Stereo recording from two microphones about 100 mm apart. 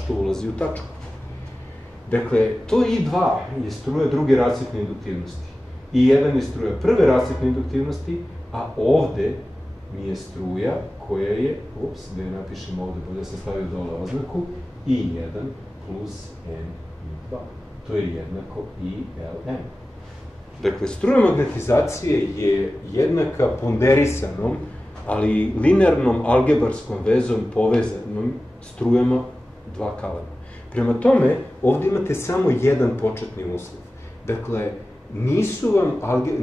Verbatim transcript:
što ulazi u tačku. Dakle, to I dva je struja druge rascjetne induktivnosti. I jedan je struja prve rascjetne induktivnosti, a ovde mi je struja koja je, ups, da je napišem ovde, bolje sam stavio dole oznaku, I jedan plus N I dva. To je jednako I L N. Dakle, struja magnetizacije je jednaka ponderisanom, ali linearnom algebarskom vezom povezanom strujama dva kalena. Prema tome, ovde imate samo jedan početni uslov. Dakle, nisu vam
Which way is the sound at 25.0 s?
10° left (ahead or behind).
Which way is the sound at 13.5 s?
Centre (ahead or behind).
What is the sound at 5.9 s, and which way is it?
Speech, centre (ahead or behind).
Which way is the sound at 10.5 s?
Centre (ahead or behind).